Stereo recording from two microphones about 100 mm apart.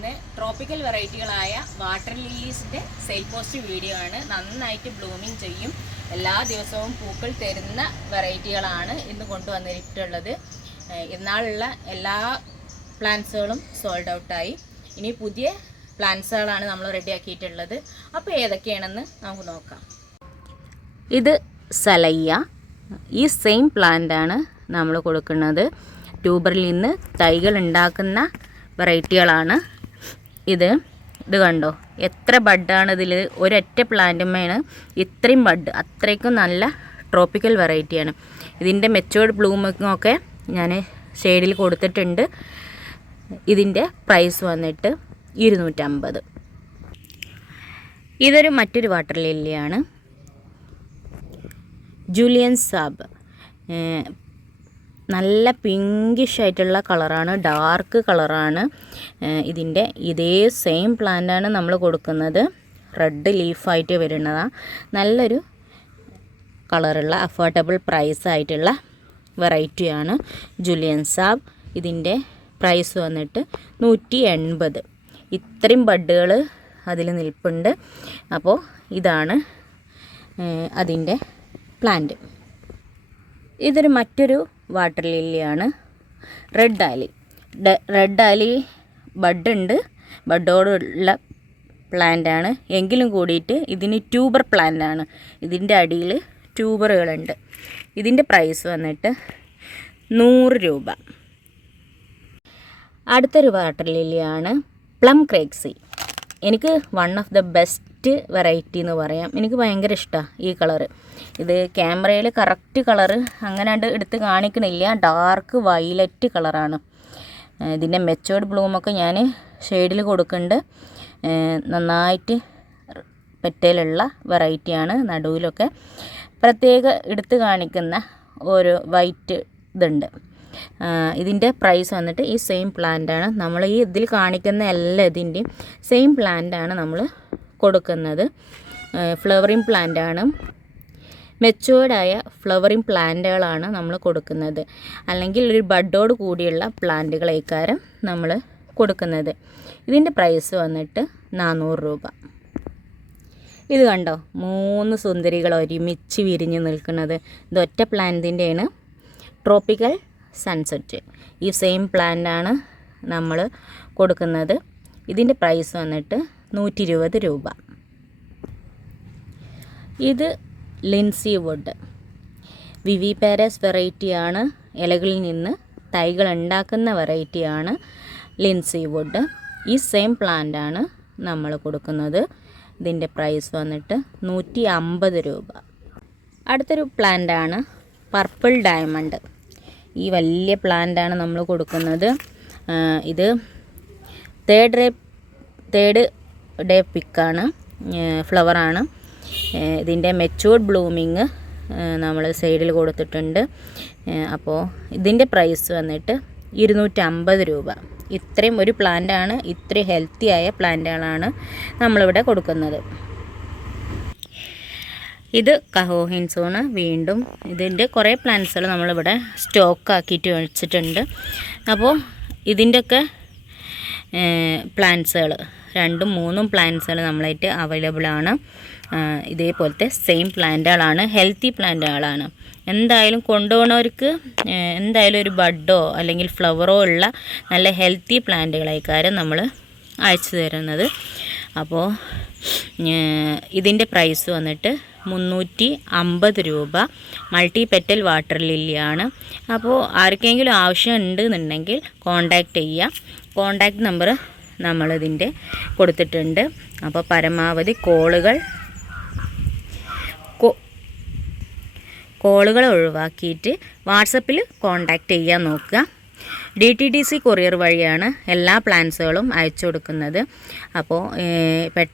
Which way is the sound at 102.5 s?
20° right (ahead or behind).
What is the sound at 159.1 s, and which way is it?
A woman's voice, 30° right (ahead or behind).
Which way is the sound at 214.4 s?
10° right (ahead or behind).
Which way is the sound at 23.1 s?
15° right (ahead or behind).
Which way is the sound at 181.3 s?
25° right (ahead or behind).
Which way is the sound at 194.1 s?
15° right (ahead or behind).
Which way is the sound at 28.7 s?
5° right (ahead or behind).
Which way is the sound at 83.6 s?
20° right (ahead or behind).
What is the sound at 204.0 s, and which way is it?
Speech, 15° right (ahead or behind).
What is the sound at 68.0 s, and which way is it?
A woman's voice, 20° right (ahead or behind).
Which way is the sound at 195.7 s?
15° right (ahead or behind).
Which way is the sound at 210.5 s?
5° right (ahead or behind).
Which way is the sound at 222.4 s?
5° right (ahead or behind).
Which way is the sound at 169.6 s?
25° right (ahead or behind).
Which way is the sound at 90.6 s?
10° right (ahead or behind).